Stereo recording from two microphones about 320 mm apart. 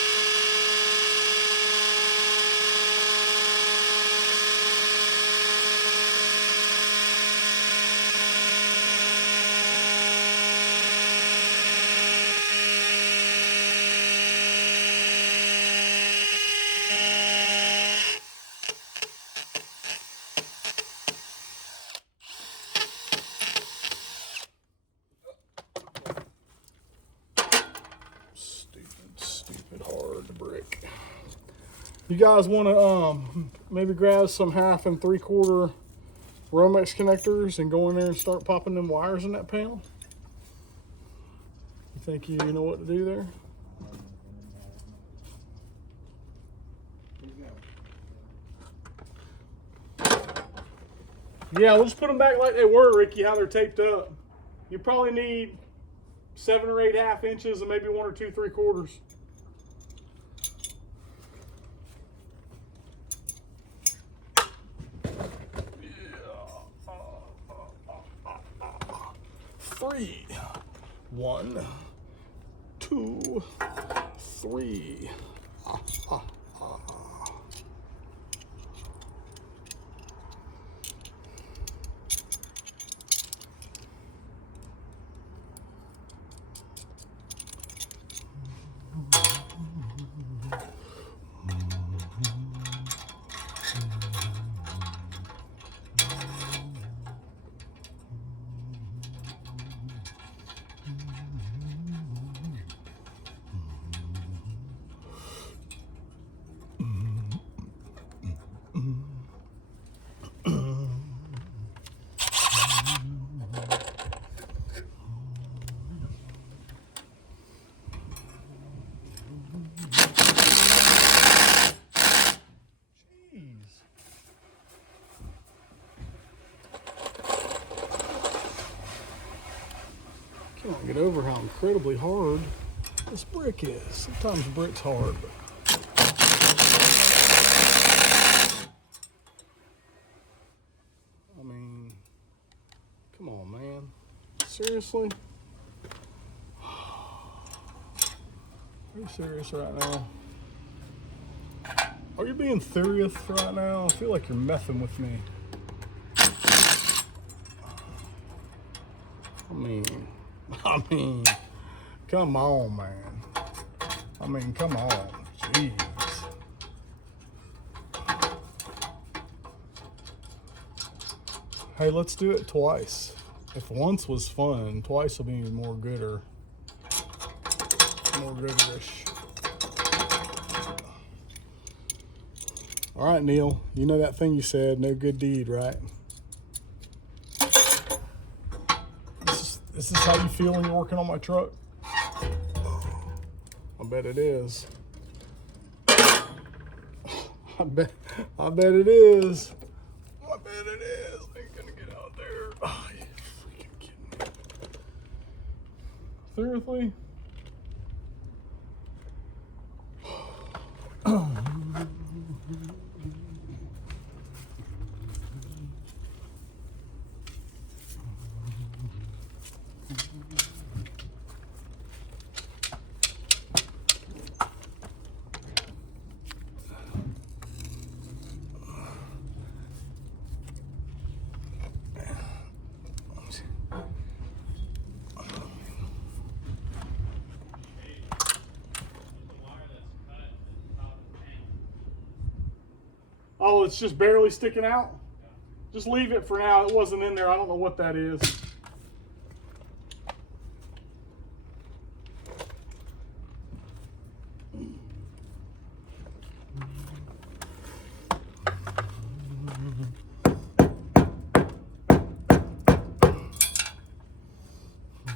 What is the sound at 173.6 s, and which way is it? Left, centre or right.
Speech, right.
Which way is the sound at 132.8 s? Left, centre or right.
Centre.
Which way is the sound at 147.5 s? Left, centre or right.
Centre.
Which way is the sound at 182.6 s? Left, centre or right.
Right.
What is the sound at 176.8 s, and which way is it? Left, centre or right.
Mechanisms, centre.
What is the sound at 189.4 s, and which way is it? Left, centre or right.
Dishes, right.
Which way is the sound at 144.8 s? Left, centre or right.
Right.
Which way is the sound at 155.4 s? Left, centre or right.
Centre.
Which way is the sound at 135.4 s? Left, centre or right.
Centre.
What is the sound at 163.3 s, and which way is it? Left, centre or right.
Mechanisms, centre.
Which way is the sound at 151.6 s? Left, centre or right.
Centre.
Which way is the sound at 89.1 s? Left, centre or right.
Centre.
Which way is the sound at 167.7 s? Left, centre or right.
Centre.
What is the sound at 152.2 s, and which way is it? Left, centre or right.
Speech, right.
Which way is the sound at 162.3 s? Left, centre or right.
Right.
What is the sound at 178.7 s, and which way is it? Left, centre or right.
Speech, right.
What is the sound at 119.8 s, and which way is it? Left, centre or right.
Camera, centre.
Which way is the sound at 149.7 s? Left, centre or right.
Centre.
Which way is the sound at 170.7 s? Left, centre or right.
Centre.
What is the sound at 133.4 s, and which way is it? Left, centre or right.
Speech, right.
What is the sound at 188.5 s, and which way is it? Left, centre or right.
Tick-tock, centre.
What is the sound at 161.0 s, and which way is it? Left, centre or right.
Speech, centre.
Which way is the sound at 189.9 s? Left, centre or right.
Centre.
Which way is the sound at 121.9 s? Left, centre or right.
Centre.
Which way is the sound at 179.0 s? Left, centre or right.
Centre.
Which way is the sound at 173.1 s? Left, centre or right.
Centre.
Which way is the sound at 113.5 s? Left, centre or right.
Centre.